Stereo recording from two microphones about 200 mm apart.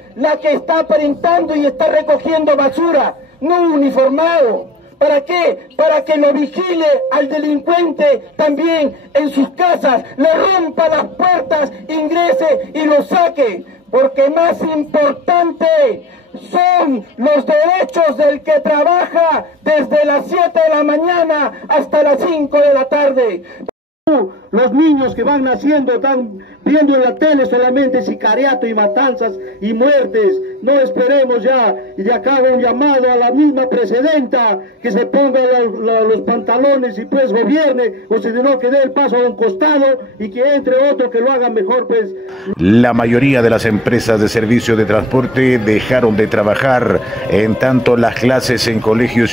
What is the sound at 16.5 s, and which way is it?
Speech, 60° right (ahead or behind).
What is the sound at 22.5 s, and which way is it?
Speech, 60° right (ahead or behind).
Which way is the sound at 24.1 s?
65° right (ahead or behind).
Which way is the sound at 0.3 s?
60° right (ahead or behind).